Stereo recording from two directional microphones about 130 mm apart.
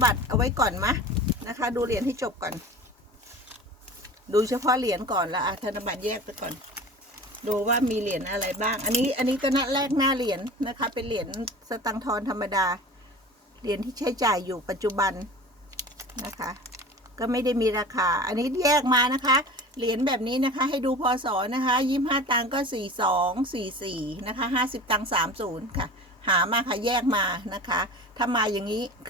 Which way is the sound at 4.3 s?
25° right (ahead or behind).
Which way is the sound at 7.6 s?
65° right (ahead or behind).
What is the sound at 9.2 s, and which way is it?
Speech, 40° right (ahead or behind).